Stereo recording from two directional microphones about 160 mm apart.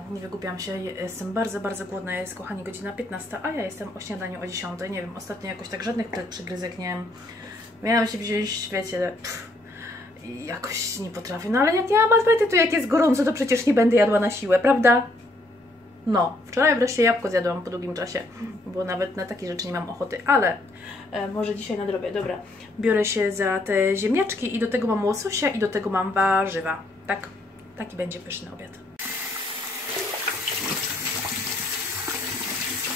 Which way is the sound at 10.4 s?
20° right (ahead or behind).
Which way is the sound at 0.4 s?
20° right (ahead or behind).